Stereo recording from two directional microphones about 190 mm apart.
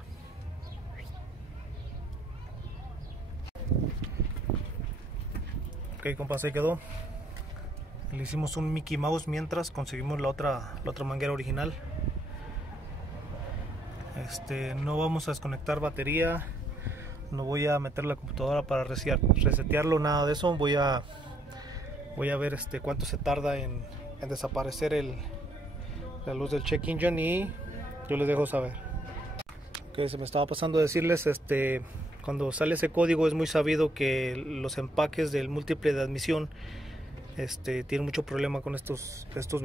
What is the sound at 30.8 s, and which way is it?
Speech, 15° right (ahead or behind).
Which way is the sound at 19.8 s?
20° right (ahead or behind).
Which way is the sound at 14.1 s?
Centre (ahead or behind).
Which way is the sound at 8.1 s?
5° right (ahead or behind).